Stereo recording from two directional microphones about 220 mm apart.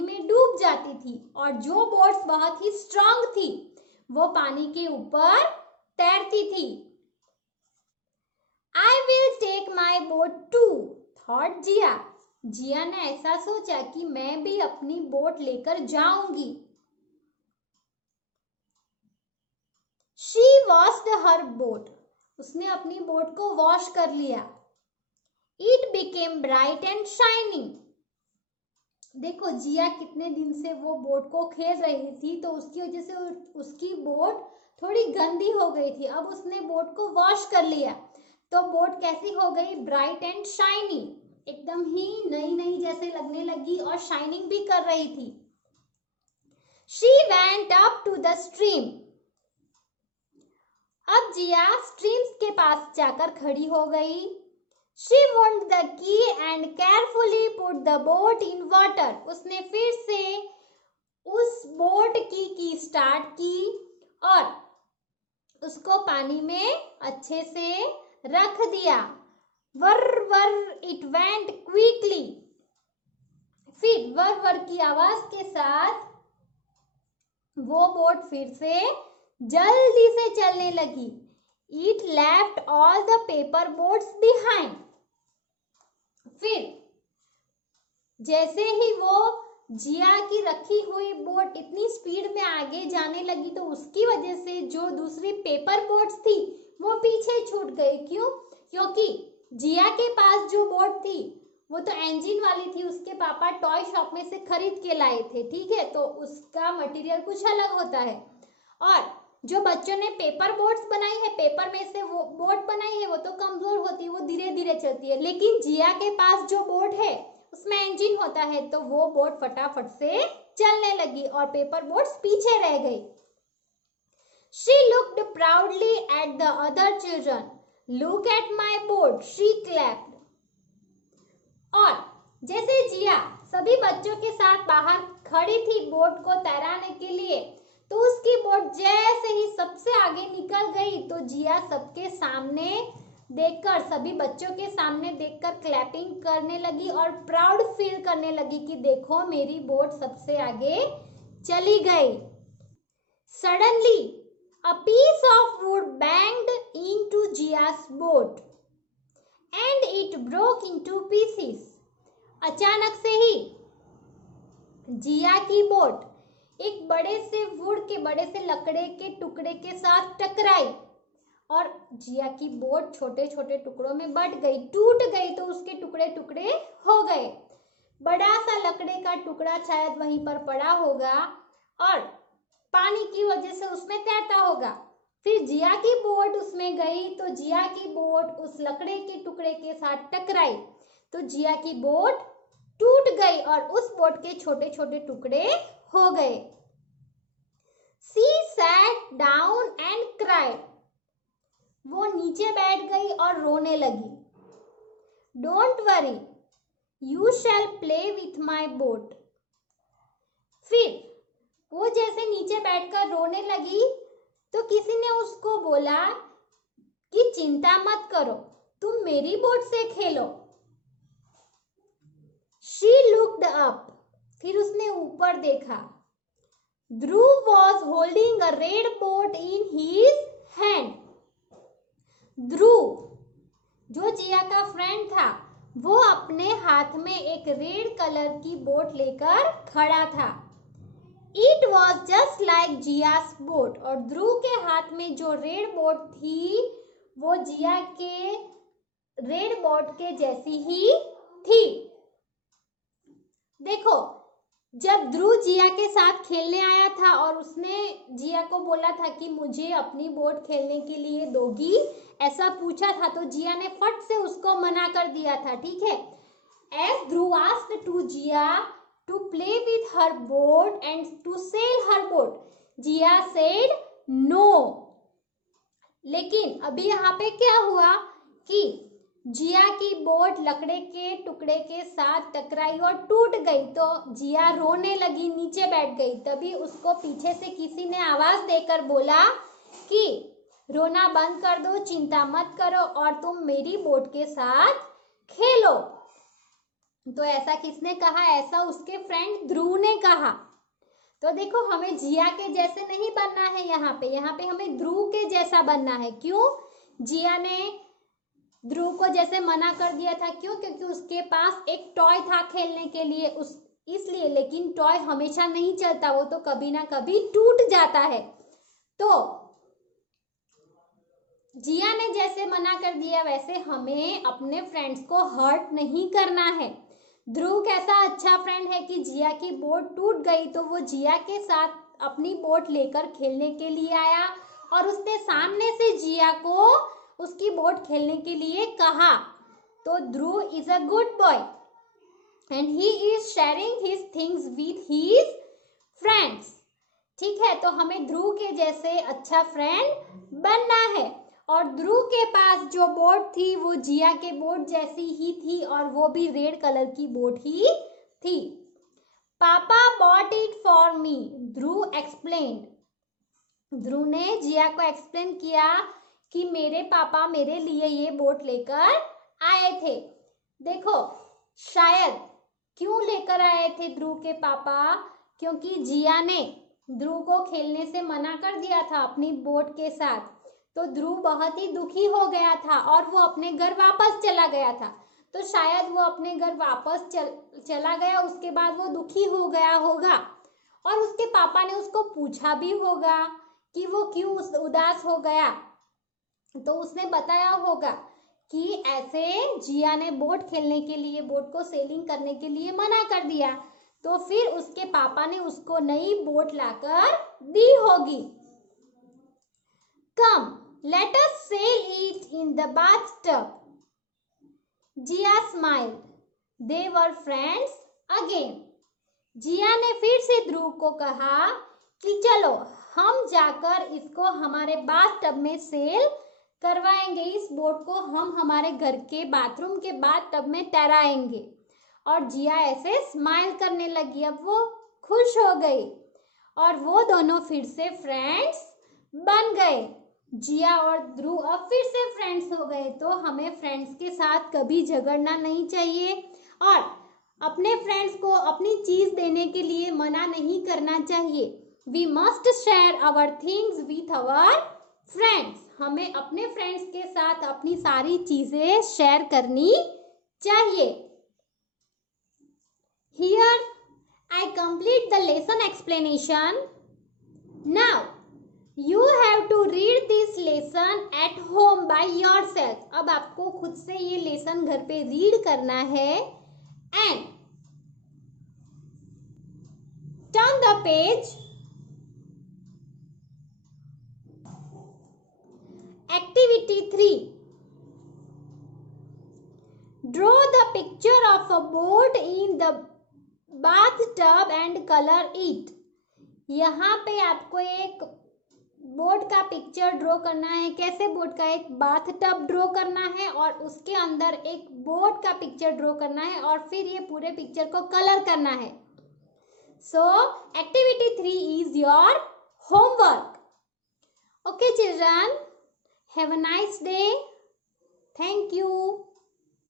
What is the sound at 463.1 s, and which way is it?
A woman's voice, 45° left (ahead or behind).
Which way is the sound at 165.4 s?
50° left (ahead or behind).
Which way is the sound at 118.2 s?
50° left (ahead or behind).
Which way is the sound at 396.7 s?
45° left (ahead or behind).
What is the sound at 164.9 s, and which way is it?
A woman's voice, 50° left (ahead or behind).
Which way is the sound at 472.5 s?
50° left (ahead or behind).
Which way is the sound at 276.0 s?
50° left (ahead or behind).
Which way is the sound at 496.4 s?
50° left (ahead or behind).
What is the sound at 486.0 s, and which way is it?
A woman's voice, 50° left (ahead or behind).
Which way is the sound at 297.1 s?
50° left (ahead or behind).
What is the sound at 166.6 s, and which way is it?
A woman's voice, 50° left (ahead or behind).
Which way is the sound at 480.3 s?
45° left (ahead or behind).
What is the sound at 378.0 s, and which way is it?
A woman's voice, 45° left (ahead or behind).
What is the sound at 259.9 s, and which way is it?
A woman's voice, 50° left (ahead or behind).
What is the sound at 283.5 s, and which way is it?
A woman's voice, 45° left (ahead or behind).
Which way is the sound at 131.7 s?
45° left (ahead or behind).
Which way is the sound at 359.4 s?
50° left (ahead or behind).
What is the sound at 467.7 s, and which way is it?
A woman's voice, 50° left (ahead or behind).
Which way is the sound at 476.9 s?
45° left (ahead or behind).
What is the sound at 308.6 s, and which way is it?
A child's voice, 45° left (ahead or behind).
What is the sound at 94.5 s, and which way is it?
A woman's voice, 45° left (ahead or behind).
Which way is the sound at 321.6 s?
50° left (ahead or behind).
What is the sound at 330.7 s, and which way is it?
A woman's voice, 45° left (ahead or behind).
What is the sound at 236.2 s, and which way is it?
A child's voice, 50° left (ahead or behind).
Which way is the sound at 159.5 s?
50° left (ahead or behind).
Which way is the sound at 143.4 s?
45° left (ahead or behind).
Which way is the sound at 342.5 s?
45° left (ahead or behind).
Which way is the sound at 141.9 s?
50° left (ahead or behind).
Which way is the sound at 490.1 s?
50° left (ahead or behind).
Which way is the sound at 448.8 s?
50° left (ahead or behind).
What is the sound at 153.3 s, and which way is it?
A woman's voice, 50° left (ahead or behind).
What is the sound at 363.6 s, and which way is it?
A child's voice, 50° left (ahead or behind).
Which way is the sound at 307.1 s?
50° left (ahead or behind).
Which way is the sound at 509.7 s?
50° left (ahead or behind).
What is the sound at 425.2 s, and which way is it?
A woman's voice, 45° left (ahead or behind).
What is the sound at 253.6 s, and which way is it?
A child's voice, 50° left (ahead or behind).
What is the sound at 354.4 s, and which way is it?
A child's voice, 45° left (ahead or behind).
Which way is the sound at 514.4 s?
45° left (ahead or behind).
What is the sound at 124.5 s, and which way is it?
A child's voice, 50° left (ahead or behind).